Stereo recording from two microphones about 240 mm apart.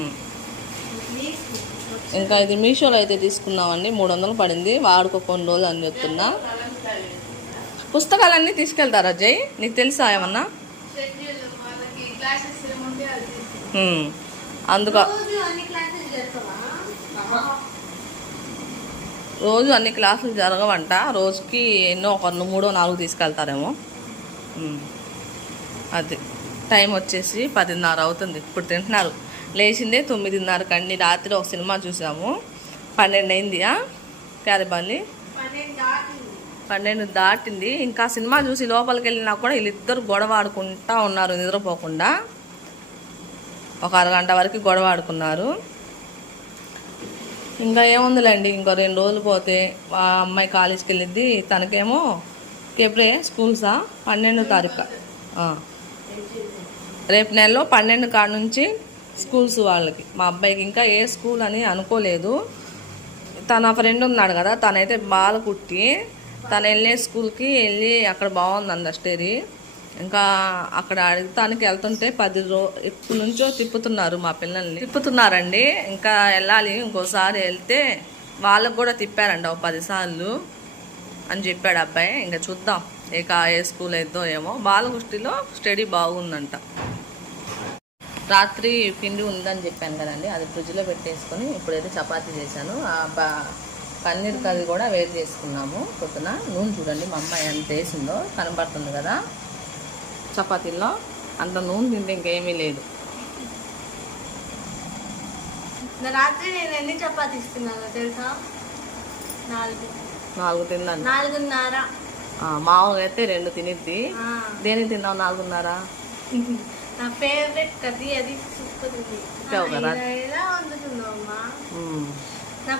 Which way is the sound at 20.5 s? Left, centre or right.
Centre.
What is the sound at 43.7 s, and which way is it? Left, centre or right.
A man's voice, centre.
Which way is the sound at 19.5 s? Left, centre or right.
Centre.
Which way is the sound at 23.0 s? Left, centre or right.
Centre.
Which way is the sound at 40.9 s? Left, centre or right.
Centre.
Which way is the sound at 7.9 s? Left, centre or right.
Centre.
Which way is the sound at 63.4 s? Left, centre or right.
Centre.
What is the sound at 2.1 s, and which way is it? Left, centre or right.
A woman's voice, left.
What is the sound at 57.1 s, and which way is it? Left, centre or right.
A man's voice, centre.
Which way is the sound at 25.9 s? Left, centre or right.
Centre.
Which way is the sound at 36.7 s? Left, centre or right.
Centre.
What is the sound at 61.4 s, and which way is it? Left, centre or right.
A woman's voice, left.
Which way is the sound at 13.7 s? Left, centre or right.
Centre.